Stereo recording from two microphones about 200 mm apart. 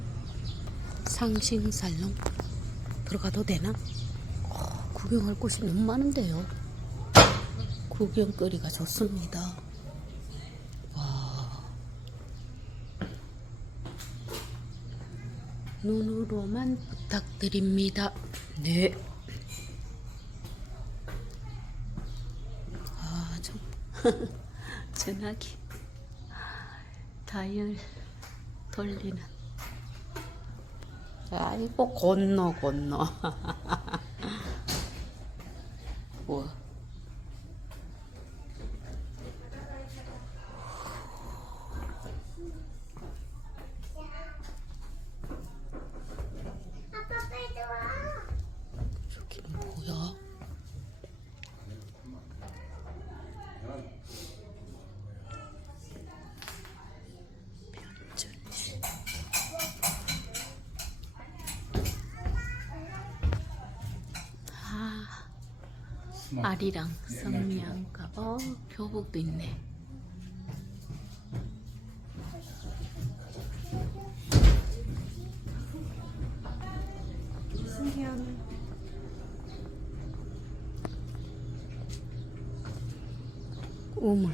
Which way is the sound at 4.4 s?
15° right (ahead or behind).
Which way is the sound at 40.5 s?
30° right (ahead or behind).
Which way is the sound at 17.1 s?
Centre (ahead or behind).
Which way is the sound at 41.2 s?
Centre (ahead or behind).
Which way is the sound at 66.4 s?
Centre (ahead or behind).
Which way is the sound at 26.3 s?
10° left (ahead or behind).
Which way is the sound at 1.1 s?
Centre (ahead or behind).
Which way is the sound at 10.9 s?
30° right (ahead or behind).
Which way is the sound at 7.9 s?
30° right (ahead or behind).